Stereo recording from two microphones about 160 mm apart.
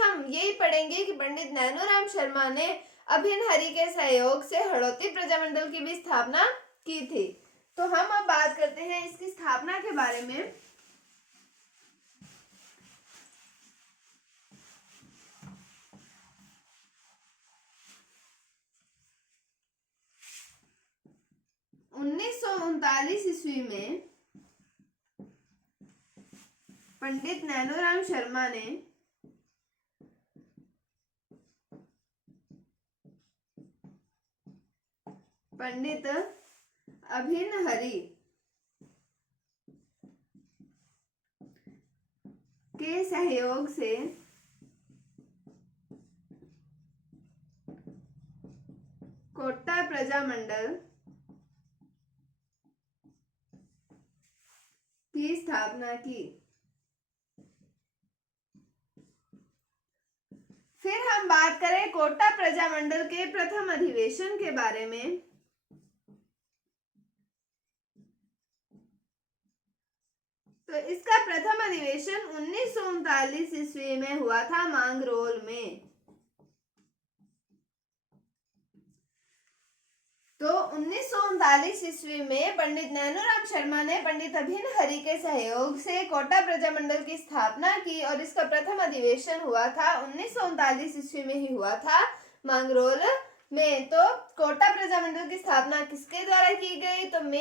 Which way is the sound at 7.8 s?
20° left (ahead or behind).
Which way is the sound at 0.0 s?
30° left (ahead or behind).